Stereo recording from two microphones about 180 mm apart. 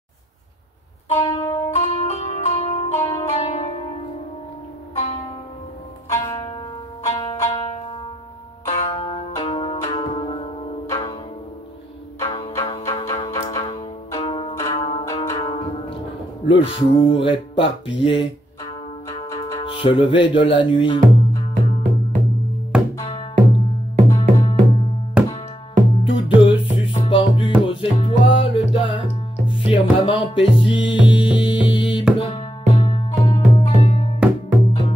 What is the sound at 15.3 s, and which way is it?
Music, 30° left (ahead or behind).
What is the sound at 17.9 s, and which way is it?
Speech, 30° left (ahead or behind).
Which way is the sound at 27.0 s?
30° left (ahead or behind).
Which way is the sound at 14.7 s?
35° left (ahead or behind).